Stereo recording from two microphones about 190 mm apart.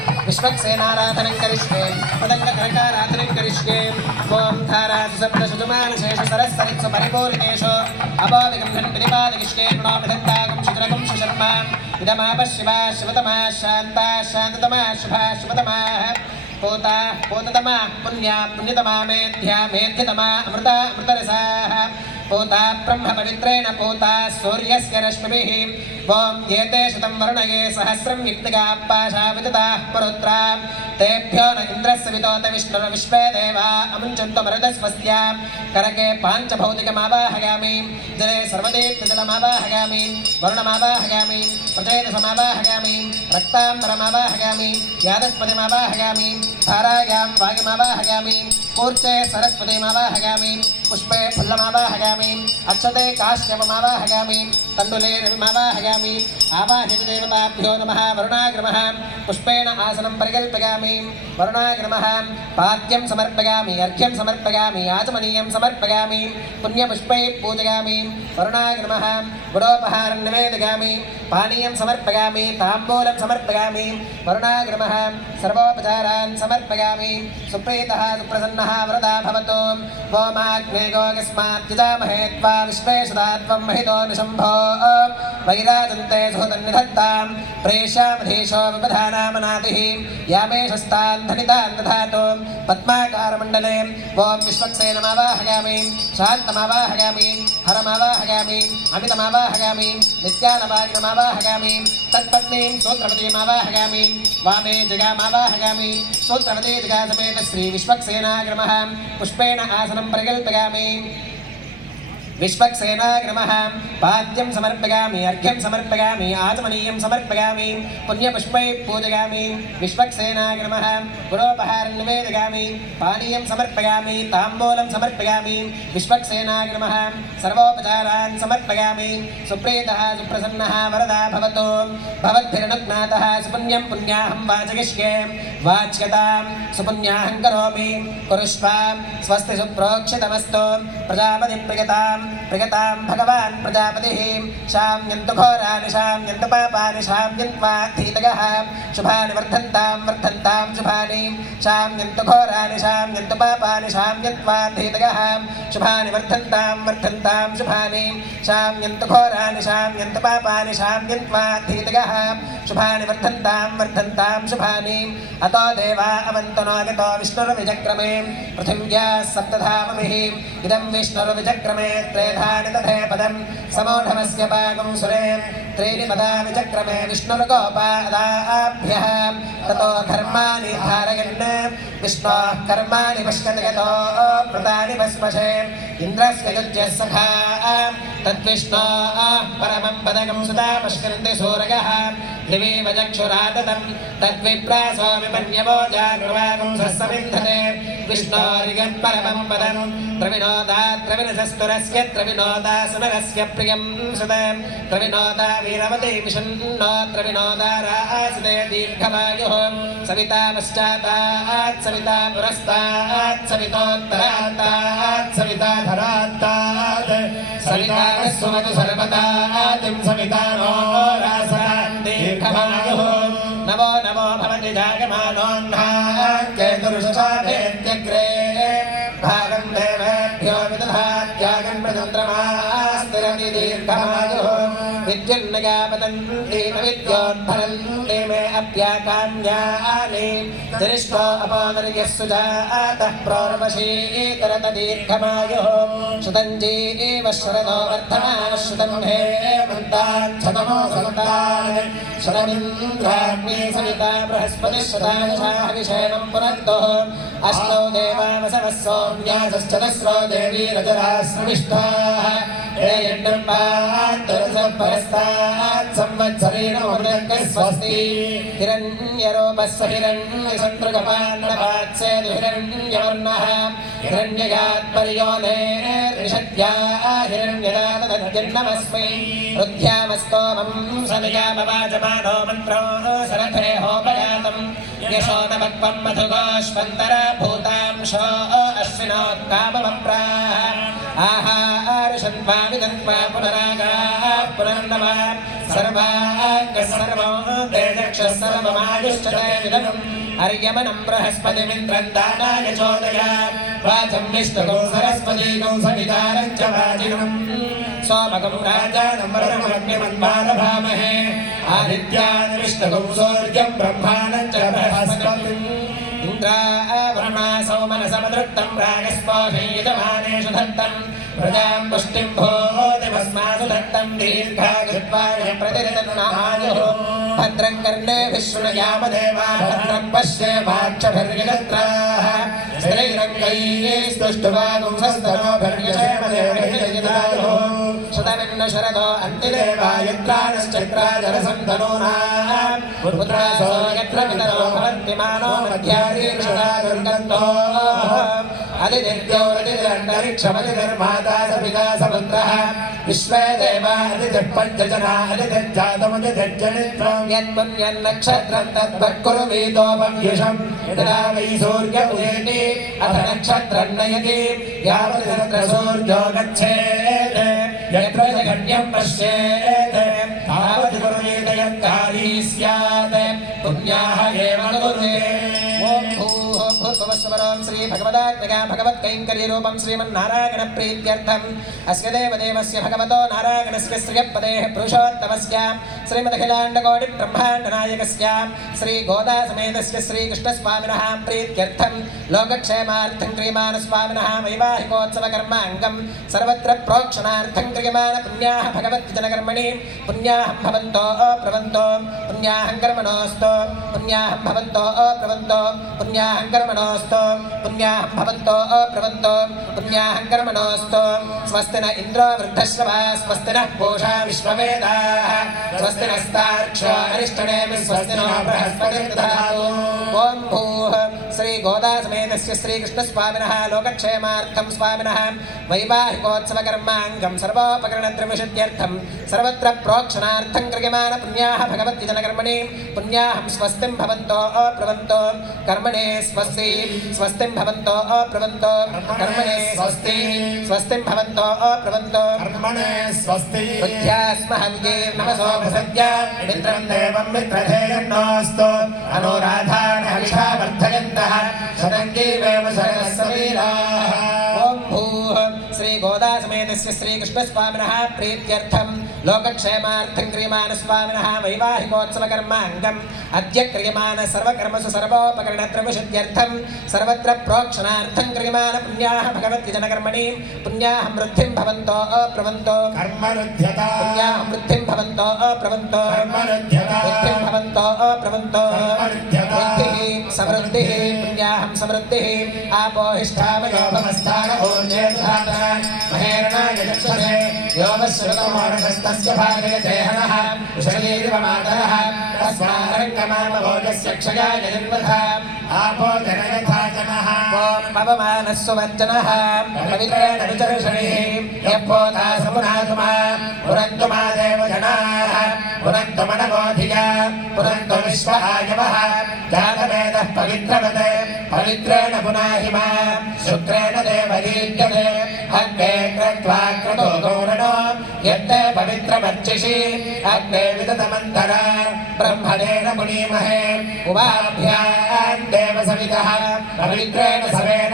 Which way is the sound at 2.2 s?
35° left (ahead or behind).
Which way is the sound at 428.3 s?
55° right (ahead or behind).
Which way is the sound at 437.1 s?
25° right (ahead or behind).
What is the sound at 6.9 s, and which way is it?
Speech, 45° right (ahead or behind).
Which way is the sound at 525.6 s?
25° right (ahead or behind).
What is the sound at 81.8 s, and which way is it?
Speech, 20° right (ahead or behind).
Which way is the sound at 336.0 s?
25° right (ahead or behind).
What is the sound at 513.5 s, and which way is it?
Music, 55° right (ahead or behind).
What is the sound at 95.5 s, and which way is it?
Music, 50° right (ahead or behind).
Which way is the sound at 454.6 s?
55° right (ahead or behind).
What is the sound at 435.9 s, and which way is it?
Speech, 55° right (ahead or behind).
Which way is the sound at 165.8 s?
20° right (ahead or behind).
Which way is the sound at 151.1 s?
45° right (ahead or behind).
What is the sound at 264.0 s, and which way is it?
Chant, 30° right (ahead or behind).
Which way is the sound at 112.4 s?
20° right (ahead or behind).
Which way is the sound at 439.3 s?
55° right (ahead or behind).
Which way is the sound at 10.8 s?
25° right (ahead or behind).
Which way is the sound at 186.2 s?
15° right (ahead or behind).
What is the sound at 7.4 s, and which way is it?
Music, 40° right (ahead or behind).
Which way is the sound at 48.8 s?
20° right (ahead or behind).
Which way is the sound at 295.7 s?
30° right (ahead or behind).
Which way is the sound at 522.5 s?
55° right (ahead or behind).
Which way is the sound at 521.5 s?
55° right (ahead or behind).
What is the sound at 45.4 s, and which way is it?
Speech, 45° right (ahead or behind).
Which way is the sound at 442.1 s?
30° right (ahead or behind).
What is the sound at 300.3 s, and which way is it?
A man's voice, 25° right (ahead or behind).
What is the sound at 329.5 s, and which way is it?
Speech, 25° right (ahead or behind).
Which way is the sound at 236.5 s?
20° right (ahead or behind).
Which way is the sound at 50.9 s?
20° right (ahead or behind).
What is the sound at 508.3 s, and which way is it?
Mantra, 20° right (ahead or behind).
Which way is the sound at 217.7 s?
20° right (ahead or behind).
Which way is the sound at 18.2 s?
25° right (ahead or behind).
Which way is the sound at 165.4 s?
20° right (ahead or behind).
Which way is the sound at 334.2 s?
30° right (ahead or behind).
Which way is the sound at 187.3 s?
40° right (ahead or behind).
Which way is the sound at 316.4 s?
30° right (ahead or behind).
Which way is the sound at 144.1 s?
45° right (ahead or behind).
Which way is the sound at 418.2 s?
25° right (ahead or behind).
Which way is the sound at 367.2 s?
25° right (ahead or behind).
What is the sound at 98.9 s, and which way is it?
A woman's voice, 20° right (ahead or behind).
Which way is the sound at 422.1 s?
55° right (ahead or behind).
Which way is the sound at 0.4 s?
20° right (ahead or behind).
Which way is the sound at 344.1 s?
25° right (ahead or behind).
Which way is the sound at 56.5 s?
35° right (ahead or behind).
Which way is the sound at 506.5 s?
50° right (ahead or behind).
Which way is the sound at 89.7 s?
50° right (ahead or behind).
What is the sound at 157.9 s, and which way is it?
Speech, 45° right (ahead or behind).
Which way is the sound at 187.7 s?
15° right (ahead or behind).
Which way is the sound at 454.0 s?
25° right (ahead or behind).